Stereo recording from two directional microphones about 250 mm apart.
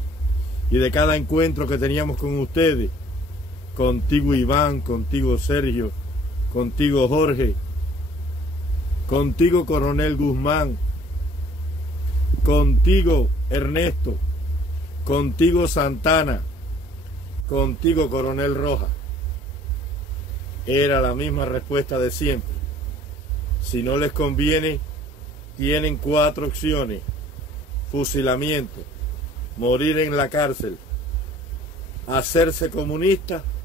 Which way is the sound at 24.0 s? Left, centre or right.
Centre.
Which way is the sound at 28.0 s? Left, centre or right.
Centre.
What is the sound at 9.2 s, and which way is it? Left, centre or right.
Speech, centre.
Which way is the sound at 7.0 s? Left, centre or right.
Centre.